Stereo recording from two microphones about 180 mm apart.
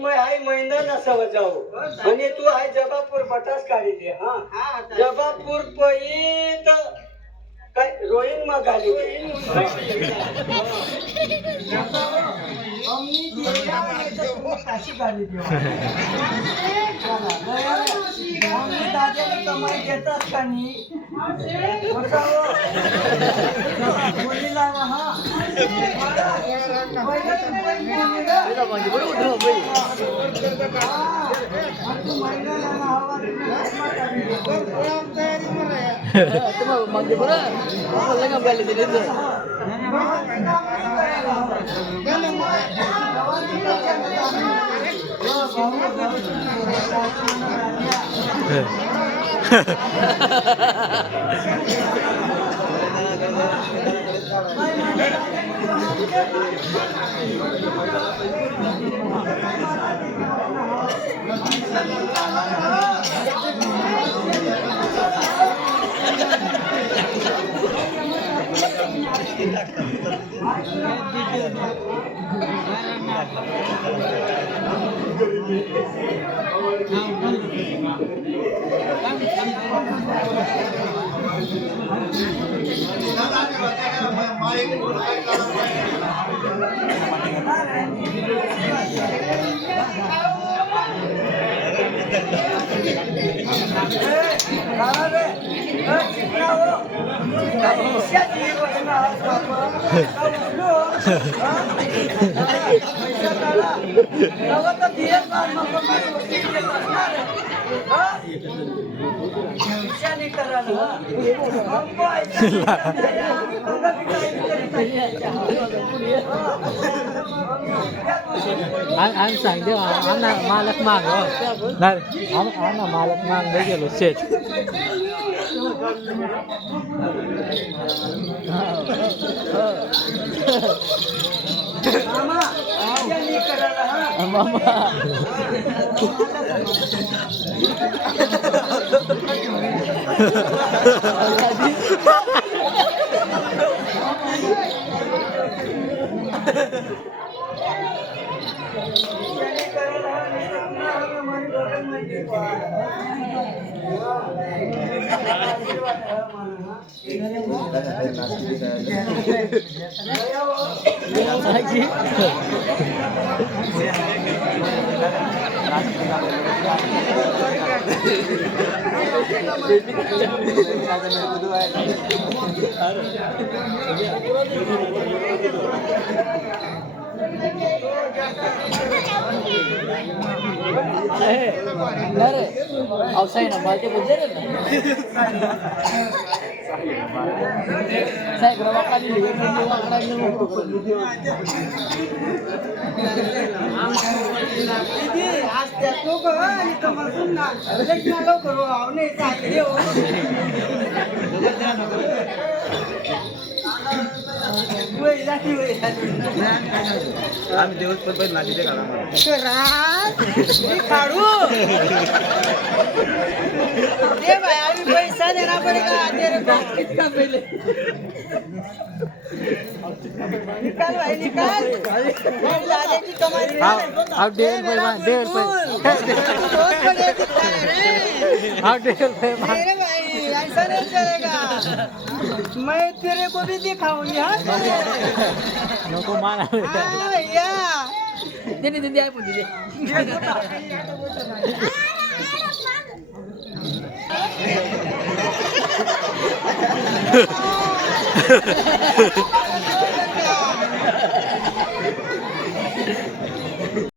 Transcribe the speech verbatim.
मैं आई महीना न समझाओ आणि तू आई जबापूर बटास काढली हा जबापूर पईत काय रोईन मग आली अम्मी दिया काशी काढली अम्मी दादाने कमाई घेतात का नी बसावं बोलीला हा anh sang dia anak malak mang oh nah anak malak mang dia je lo set mama dia ni कराला ha mama Eh, nare, outside na balte boleh kan? Saya berapa kali lihat video orang yang ngomong video. Ini asal tu kan, ini kemarin nak, lepas nak kau kau ni tak dia. Gue lagi gue lagi. Kami dewas perban lagi deh kalau. Keras, ini karu. Dia bayar पैसा देना पड़ेगा तेरे को कितना पहले निकाल भाई निकाल भाई लाले की कमाई अब डेढ़ पैसा डेढ़ पैसा बहुत बड़े दिखा रहे अब डेढ़ पैसा मेरे भाई ऐसा नहीं चलेगा मैं तेरे को भी दिखाऊंगी हाँ नको माना भैया दे दे दे आई पुंजी दे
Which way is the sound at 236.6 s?
5° right (ahead or behind).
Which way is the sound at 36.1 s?
25° right (ahead or behind).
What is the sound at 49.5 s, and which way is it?
Speech, 15° right (ahead or behind).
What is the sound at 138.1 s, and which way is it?
Speech, 5° left (ahead or behind).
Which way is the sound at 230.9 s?
5° right (ahead or behind).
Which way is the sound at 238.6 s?
55° right (ahead or behind).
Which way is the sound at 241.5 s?
15° right (ahead or behind).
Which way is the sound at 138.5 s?
Centre (ahead or behind).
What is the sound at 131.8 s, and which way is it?
Speech, centre (ahead or behind).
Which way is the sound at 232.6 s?
5° right (ahead or behind).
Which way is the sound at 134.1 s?
30° right (ahead or behind).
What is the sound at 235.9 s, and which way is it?
Speech, 30° right (ahead or behind).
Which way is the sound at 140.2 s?
15° left (ahead or behind).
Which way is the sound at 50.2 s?
30° right (ahead or behind).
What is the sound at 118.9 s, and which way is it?
Speech, 15° left (ahead or behind).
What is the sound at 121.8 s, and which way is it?
Speech, centre (ahead or behind).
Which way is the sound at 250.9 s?
65° right (ahead or behind).